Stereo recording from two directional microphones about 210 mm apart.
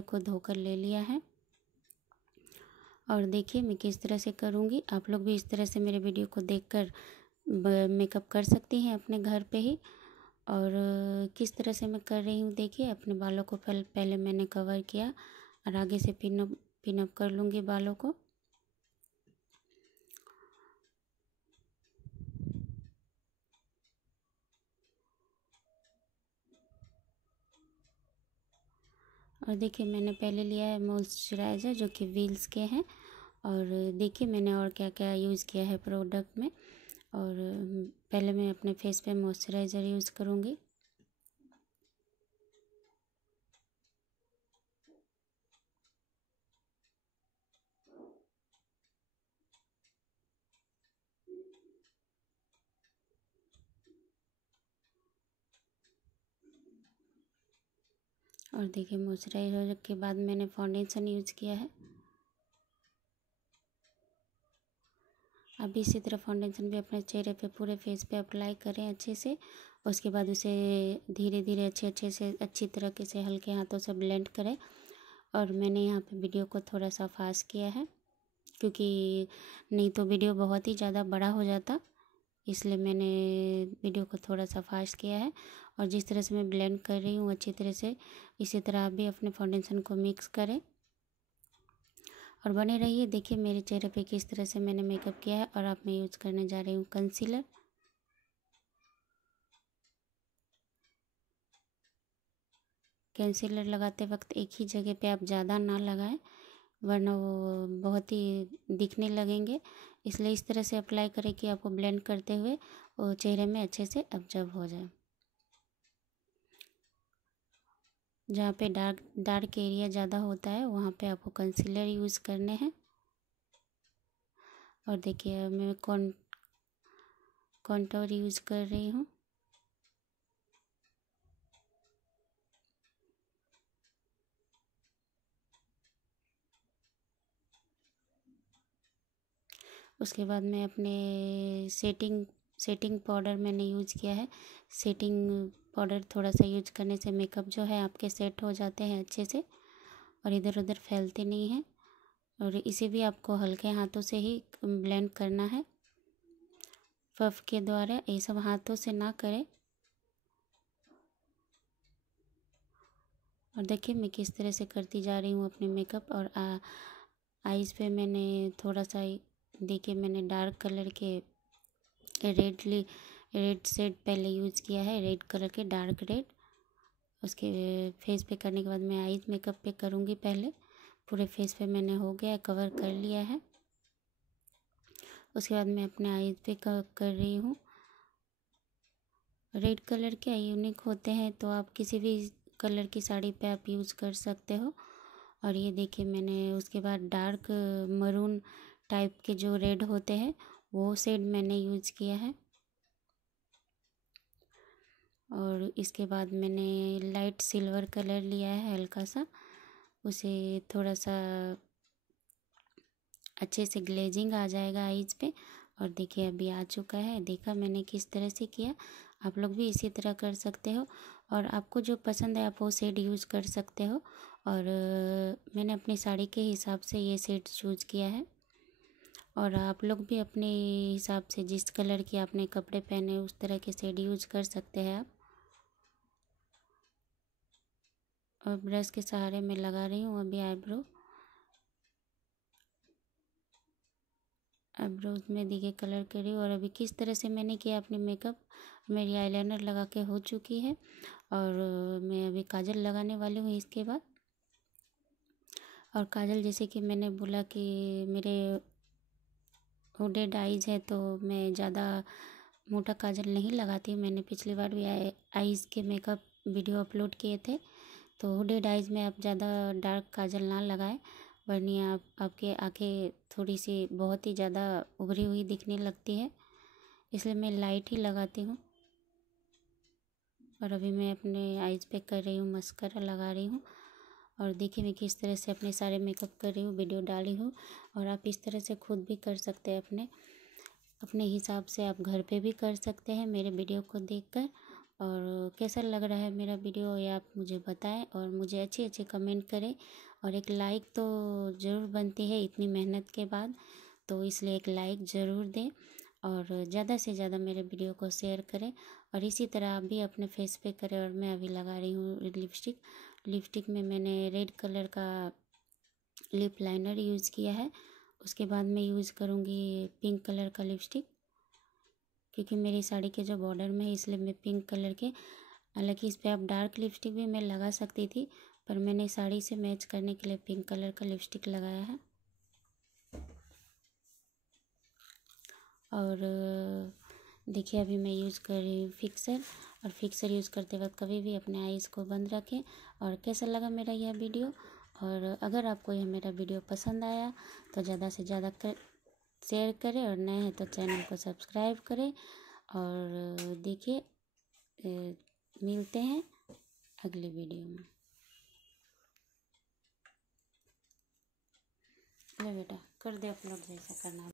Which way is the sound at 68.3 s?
35° right (ahead or behind).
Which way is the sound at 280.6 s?
35° right (ahead or behind).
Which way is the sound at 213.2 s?
40° right (ahead or behind).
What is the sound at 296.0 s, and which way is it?
A woman's voice, 30° right (ahead or behind).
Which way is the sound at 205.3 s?
40° right (ahead or behind).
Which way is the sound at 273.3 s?
35° right (ahead or behind).